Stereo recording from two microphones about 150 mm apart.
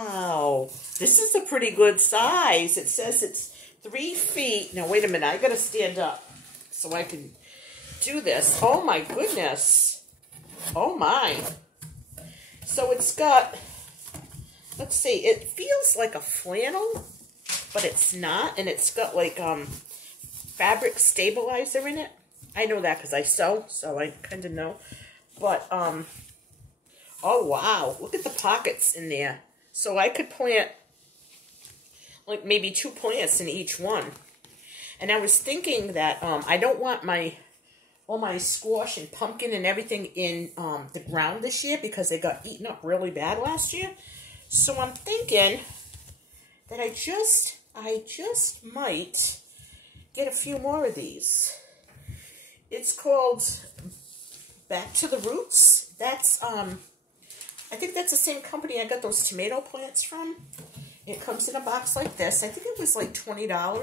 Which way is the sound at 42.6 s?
15° right (ahead or behind).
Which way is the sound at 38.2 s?
20° right (ahead or behind).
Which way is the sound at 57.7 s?
15° right (ahead or behind).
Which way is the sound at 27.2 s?
10° right (ahead or behind).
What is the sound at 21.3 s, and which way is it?
Speech, 5° right (ahead or behind).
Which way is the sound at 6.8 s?
10° right (ahead or behind).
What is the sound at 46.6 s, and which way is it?
Speech, 15° right (ahead or behind).